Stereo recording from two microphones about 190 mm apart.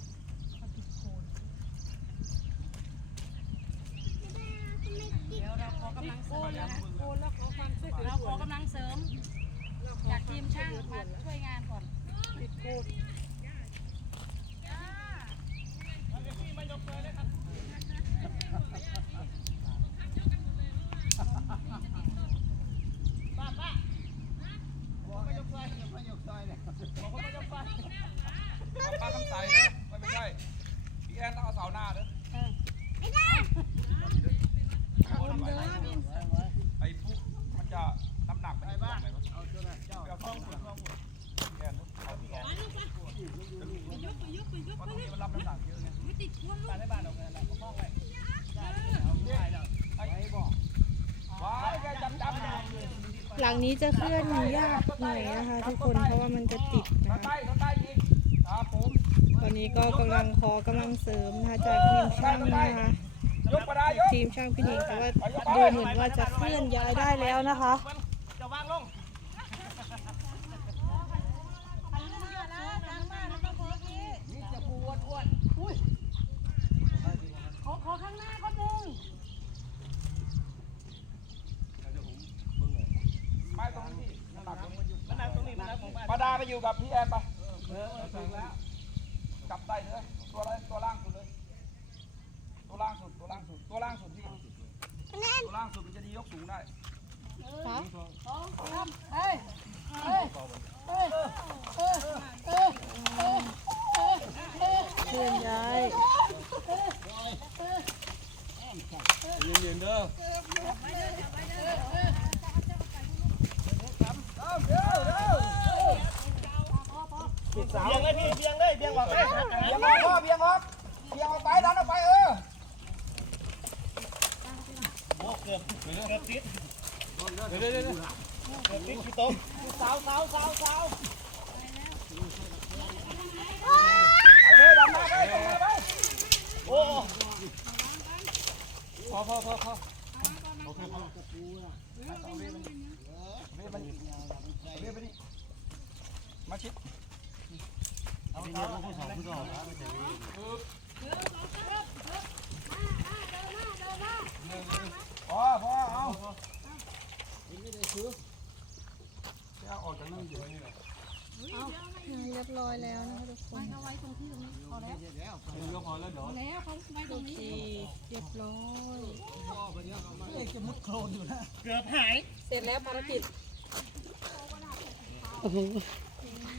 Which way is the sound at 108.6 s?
30° right (ahead or behind).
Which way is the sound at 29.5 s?
40° right (ahead or behind).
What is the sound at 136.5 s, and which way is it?
Bird, 45° right (ahead or behind).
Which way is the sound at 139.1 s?
20° right (ahead or behind).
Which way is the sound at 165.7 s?
25° left (ahead or behind).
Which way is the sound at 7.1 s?
55° left (ahead or behind).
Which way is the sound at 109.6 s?
20° right (ahead or behind).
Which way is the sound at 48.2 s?
50° right (ahead or behind).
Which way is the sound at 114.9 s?
15° left (ahead or behind).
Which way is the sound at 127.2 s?
20° left (ahead or behind).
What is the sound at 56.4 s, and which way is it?
Horse, 45° right (ahead or behind).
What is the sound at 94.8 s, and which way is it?
Goat, 15° left (ahead or behind).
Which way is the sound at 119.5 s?
30° left (ahead or behind).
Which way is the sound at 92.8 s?
5° right (ahead or behind).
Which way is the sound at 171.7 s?
55° left (ahead or behind).